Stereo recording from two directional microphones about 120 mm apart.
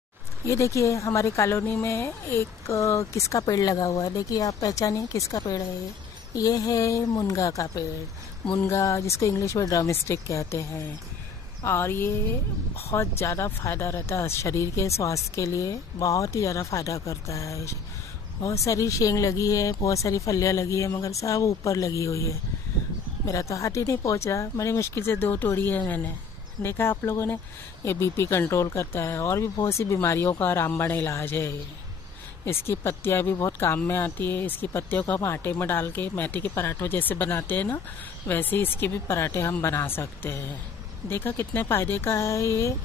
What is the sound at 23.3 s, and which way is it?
Speech, 25° left (ahead or behind).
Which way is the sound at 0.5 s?
25° left (ahead or behind).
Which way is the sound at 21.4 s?
25° left (ahead or behind).